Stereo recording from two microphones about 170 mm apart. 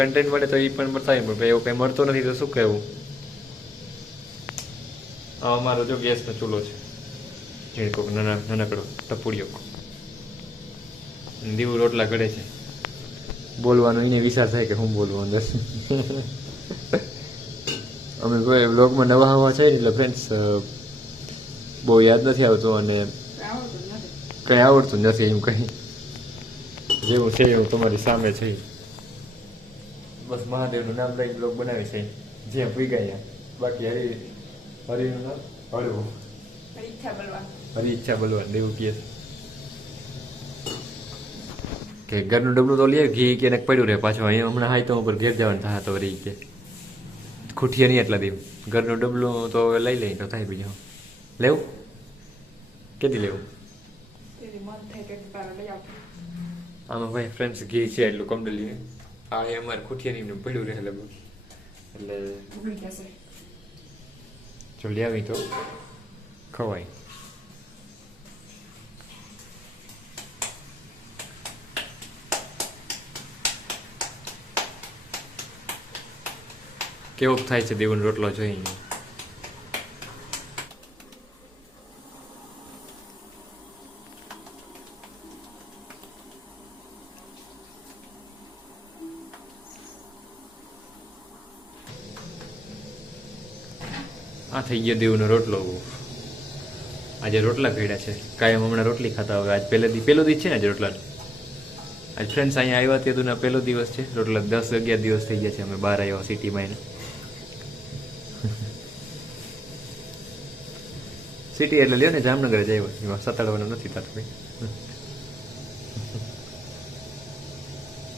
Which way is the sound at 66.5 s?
10° right (ahead or behind).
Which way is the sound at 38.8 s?
50° right (ahead or behind).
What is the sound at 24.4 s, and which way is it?
Speech, 25° right (ahead or behind).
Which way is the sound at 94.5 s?
Centre (ahead or behind).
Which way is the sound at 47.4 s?
10° right (ahead or behind).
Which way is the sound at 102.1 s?
Centre (ahead or behind).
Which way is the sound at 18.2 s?
25° right (ahead or behind).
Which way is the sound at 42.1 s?
20° right (ahead or behind).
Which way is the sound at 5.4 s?
20° left (ahead or behind).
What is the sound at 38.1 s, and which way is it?
Speech, 65° right (ahead or behind).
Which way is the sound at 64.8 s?
Centre (ahead or behind).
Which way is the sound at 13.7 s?
15° right (ahead or behind).